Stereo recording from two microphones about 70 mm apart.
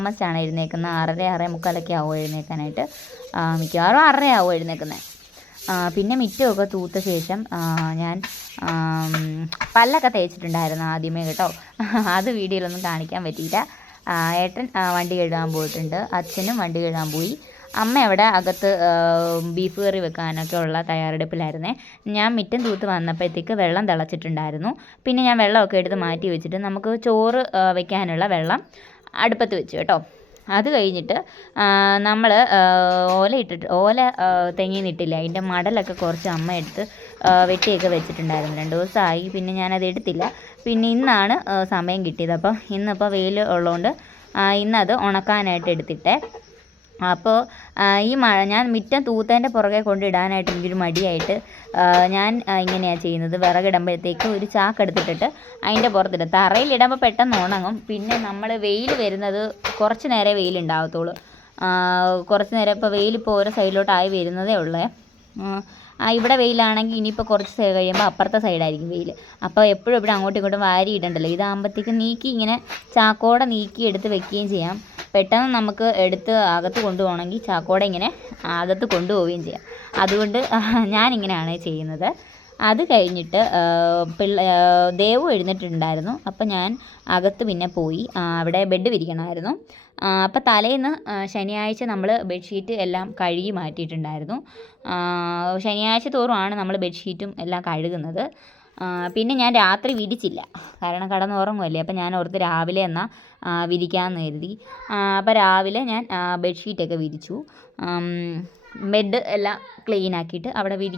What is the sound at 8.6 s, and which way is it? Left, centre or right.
Speech, left.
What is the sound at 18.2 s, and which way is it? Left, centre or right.
Rub, left.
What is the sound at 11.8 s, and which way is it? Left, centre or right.
Speech, centre.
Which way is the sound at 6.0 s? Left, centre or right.
Left.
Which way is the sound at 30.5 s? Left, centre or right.
Left.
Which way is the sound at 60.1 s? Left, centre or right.
Left.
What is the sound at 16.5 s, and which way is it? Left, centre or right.
Rub, left.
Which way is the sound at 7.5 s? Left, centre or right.
Left.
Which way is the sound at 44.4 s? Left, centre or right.
Left.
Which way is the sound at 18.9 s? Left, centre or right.
Left.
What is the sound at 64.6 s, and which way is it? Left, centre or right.
A woman's voice, left.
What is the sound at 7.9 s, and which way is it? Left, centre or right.
Rub, left.